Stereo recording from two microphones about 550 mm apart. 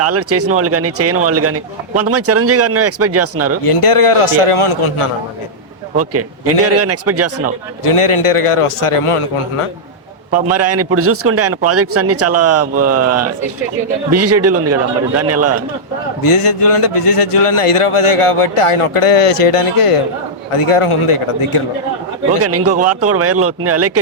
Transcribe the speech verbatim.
Already చేసిన వాళ్ళు కానీ చేయని వాళ్ళు కానీ కొంతమంది చిరంజీవి గారిని ఎక్స్పెక్ట్ చేస్తున్నారు. ఎన్టీఆర్ గారు వస్తారేమో అనుకుంటున్నాను. ఓకే, ఎన్టీఆర్ గారిని ఎక్స్పెక్ట్ చేస్తున్నావు. జూనియర్ ఎన్టీఆర్ గారు వస్తారేమో అనుకుంటున్నా. మరి ఆయన ఇప్పుడు చూసుకుంటే ఆయన ప్రాజెక్ట్స్ అన్ని చాలా బిజీ షెడ్యూల్ ఉంది కదా, మరి దాన్ని ఎలా? బిజీ షెడ్యూల్ అంటే బిజీ షెడ్యూల్ అని హైదరాబాదే కాబట్టి ఆయన ఒక్కడే చేయడానికి అధికారం ఉంది ఇక్కడ దగ్గరలో. ఓకే, ఇంకొక వార్త కూడా వైరల్ అవుతుంది. అలెక్కే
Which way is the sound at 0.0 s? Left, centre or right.
Right.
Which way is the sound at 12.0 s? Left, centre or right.
Right.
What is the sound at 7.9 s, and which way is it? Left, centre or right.
A man's voice, left.